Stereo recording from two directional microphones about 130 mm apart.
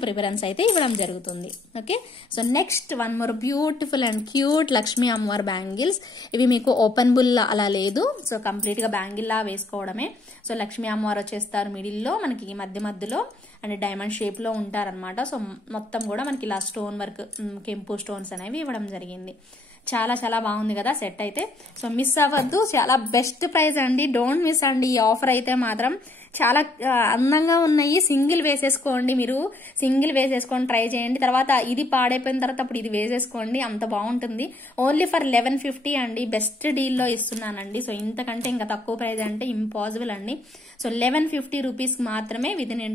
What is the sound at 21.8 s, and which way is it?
A woman's voice, 15° left (ahead or behind).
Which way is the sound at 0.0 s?
40° left (ahead or behind).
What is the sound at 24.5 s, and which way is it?
A woman's voice, 25° left (ahead or behind).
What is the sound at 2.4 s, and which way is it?
A woman's voice, 25° left (ahead or behind).